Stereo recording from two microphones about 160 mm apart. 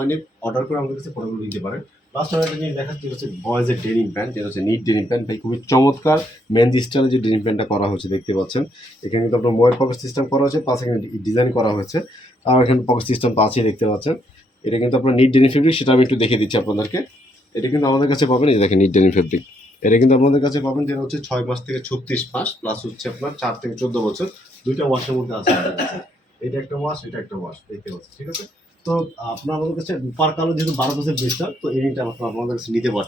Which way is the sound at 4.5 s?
20° left (ahead or behind).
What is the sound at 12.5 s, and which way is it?
Speech, 35° left (ahead or behind).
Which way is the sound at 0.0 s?
10° left (ahead or behind).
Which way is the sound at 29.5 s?
20° right (ahead or behind).